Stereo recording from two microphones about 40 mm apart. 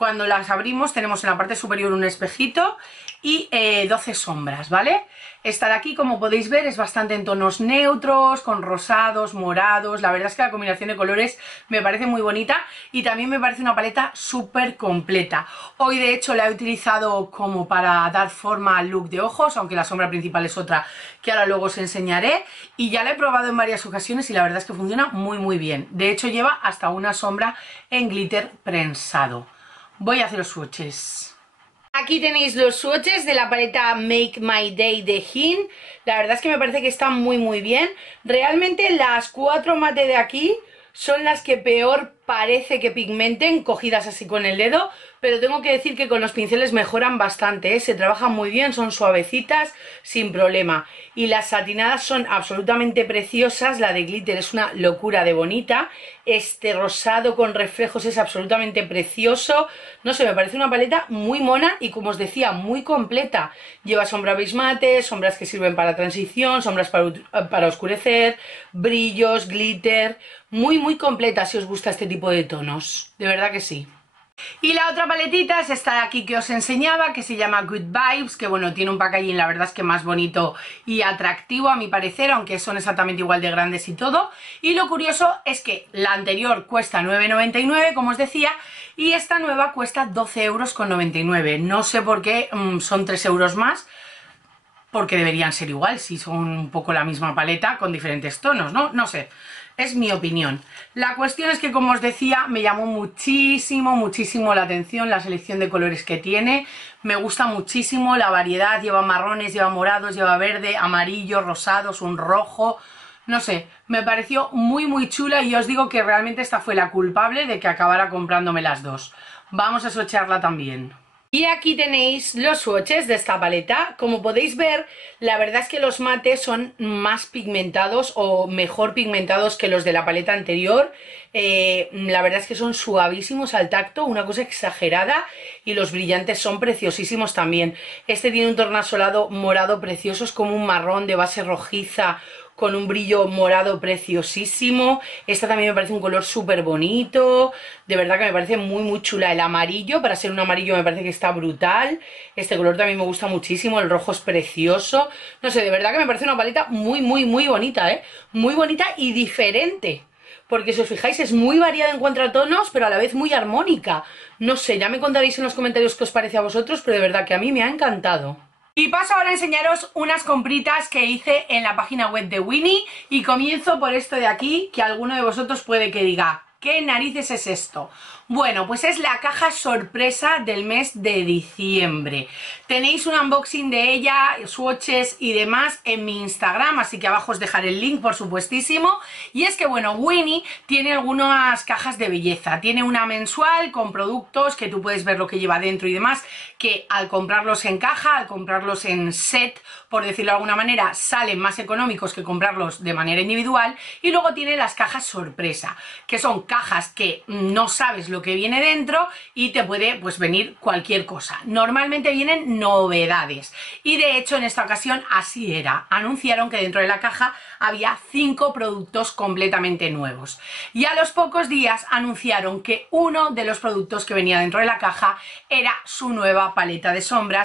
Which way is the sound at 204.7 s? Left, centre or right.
Centre.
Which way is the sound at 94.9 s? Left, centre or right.
Centre.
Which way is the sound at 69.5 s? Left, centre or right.
Right.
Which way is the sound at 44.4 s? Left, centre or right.
Right.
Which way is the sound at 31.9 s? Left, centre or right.
Right.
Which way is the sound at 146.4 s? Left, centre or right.
Right.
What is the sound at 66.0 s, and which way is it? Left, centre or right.
Speech, right.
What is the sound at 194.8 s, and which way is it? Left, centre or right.
Speech, centre.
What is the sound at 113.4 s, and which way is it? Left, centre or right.
Female singing, left.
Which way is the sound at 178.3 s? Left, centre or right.
Centre.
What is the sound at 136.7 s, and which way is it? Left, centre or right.
Speech, right.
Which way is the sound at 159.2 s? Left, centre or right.
Right.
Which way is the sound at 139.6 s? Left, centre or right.
Right.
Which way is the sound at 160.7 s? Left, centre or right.
Right.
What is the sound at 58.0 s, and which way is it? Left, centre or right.
Speech, right.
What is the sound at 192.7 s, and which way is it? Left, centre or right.
Speech, centre.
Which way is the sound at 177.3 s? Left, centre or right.
Left.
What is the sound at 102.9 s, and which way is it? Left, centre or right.
Female singing, left.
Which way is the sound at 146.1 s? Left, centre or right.
Right.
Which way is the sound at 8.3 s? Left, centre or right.
Centre.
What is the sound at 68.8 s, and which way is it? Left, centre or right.
Speech, right.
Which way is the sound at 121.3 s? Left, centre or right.
Right.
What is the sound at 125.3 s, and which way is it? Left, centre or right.
Speech, centre.